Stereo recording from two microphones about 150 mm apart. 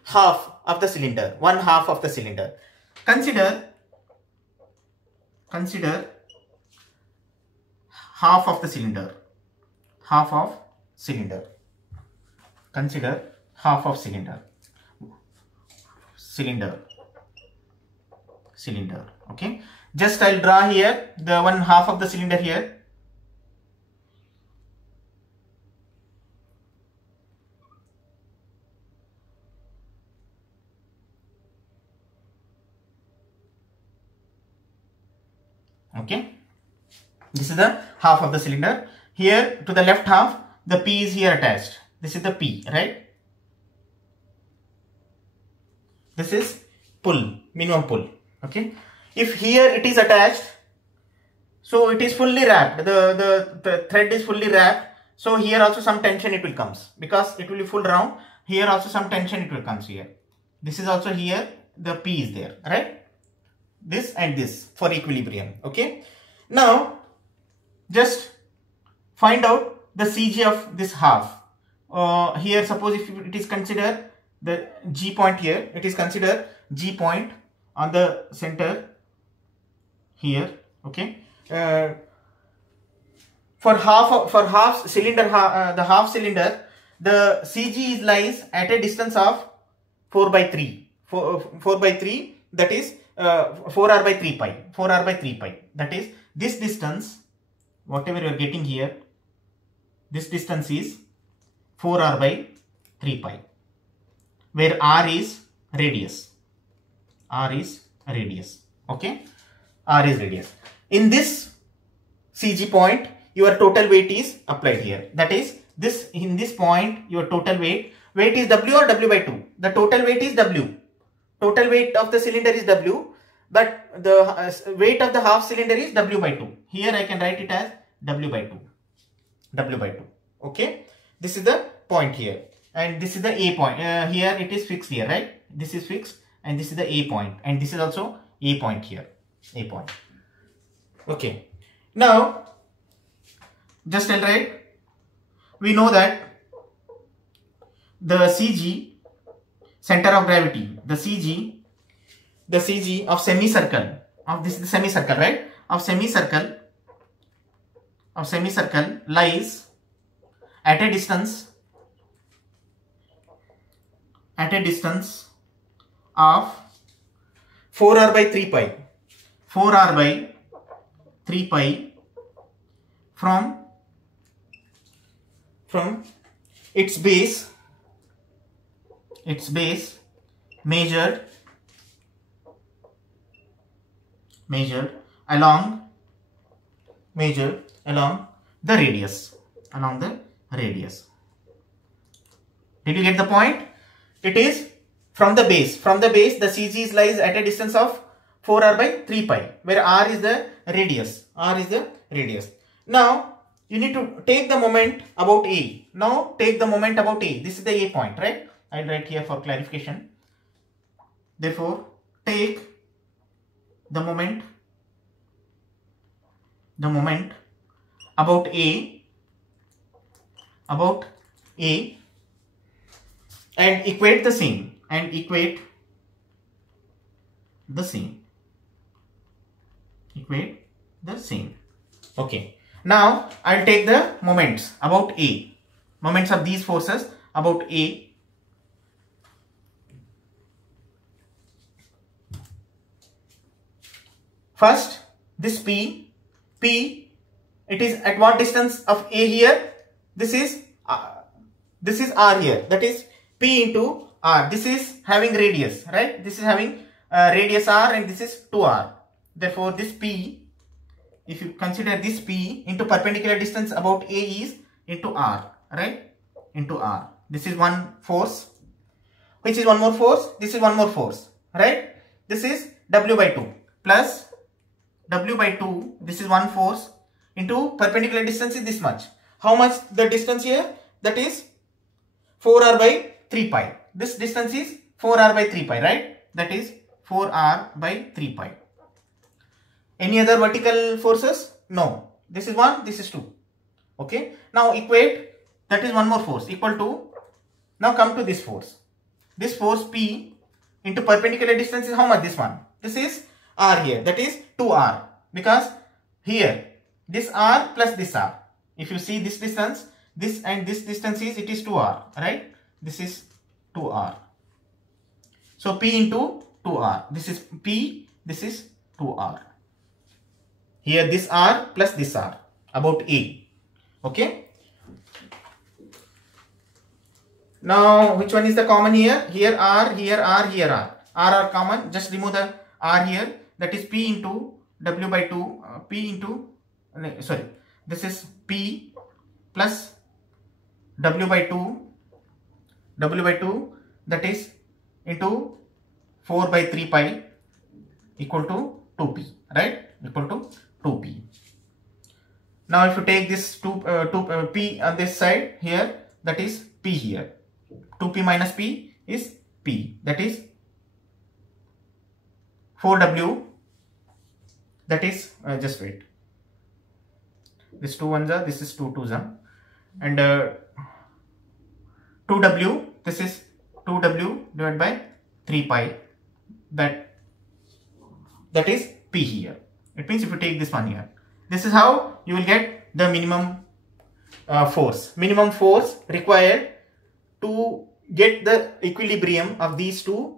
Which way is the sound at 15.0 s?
10° right (ahead or behind).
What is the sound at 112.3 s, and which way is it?
Speech, 20° right (ahead or behind).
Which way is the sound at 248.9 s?
Centre (ahead or behind).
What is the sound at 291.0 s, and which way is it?
Speech, 25° right (ahead or behind).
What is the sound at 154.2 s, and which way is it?
Speech, centre (ahead or behind).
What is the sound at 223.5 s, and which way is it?
Speech, 35° right (ahead or behind).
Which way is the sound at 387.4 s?
25° right (ahead or behind).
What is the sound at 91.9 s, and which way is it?
Speech, 25° right (ahead or behind).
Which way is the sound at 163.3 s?
Centre (ahead or behind).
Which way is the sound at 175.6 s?
45° right (ahead or behind).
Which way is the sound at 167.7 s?
40° right (ahead or behind).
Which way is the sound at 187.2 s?
30° right (ahead or behind).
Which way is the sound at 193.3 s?
Centre (ahead or behind).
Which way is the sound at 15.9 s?
Centre (ahead or behind).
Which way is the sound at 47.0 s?
35° right (ahead or behind).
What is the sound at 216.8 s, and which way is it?
Speech, centre (ahead or behind).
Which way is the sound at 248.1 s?
15° right (ahead or behind).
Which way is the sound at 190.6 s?
Centre (ahead or behind).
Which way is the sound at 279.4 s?
25° right (ahead or behind).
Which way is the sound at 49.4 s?
15° right (ahead or behind).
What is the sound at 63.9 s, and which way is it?
Speech, 20° right (ahead or behind).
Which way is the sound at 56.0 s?
10° right (ahead or behind).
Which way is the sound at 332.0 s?
Centre (ahead or behind).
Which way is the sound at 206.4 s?
Centre (ahead or behind).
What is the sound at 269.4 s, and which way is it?
A woman's voice, 25° right (ahead or behind).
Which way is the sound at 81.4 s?
20° right (ahead or behind).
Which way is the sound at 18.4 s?
Centre (ahead or behind).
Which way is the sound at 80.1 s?
Centre (ahead or behind).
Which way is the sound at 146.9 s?
5° left (ahead or behind).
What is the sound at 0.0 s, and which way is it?
Speech, 25° right (ahead or behind).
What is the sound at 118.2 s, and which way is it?
Speech, 20° right (ahead or behind).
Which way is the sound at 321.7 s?
Centre (ahead or behind).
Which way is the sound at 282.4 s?
35° right (ahead or behind).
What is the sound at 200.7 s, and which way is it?
Speech, 25° right (ahead or behind).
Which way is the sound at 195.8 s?
20° right (ahead or behind).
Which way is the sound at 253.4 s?
40° right (ahead or behind).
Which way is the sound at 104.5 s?
5° left (ahead or behind).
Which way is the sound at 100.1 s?
Centre (ahead or behind).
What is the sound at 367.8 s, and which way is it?
Speech, 5° right (ahead or behind).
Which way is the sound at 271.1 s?
20° right (ahead or behind).